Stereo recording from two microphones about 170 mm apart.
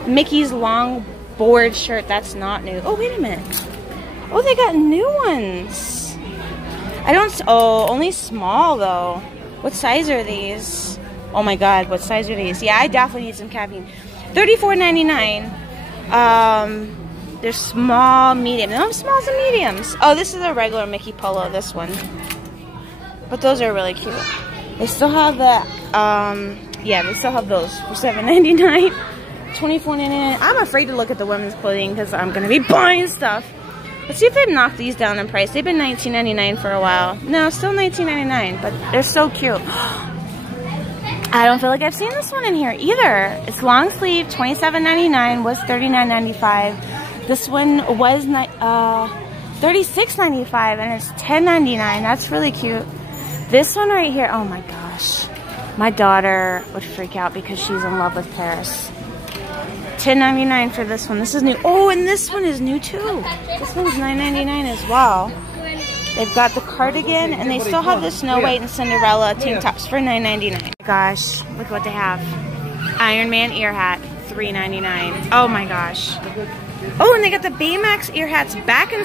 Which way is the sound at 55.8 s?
10° left (ahead or behind).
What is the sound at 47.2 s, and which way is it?
A woman's voice, 25° left (ahead or behind).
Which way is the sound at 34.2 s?
5° right (ahead or behind).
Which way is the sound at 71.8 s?
5° left (ahead or behind).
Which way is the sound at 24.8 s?
25° left (ahead or behind).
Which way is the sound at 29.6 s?
30° left (ahead or behind).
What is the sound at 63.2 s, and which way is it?
Speech, 25° left (ahead or behind).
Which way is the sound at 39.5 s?
10° left (ahead or behind).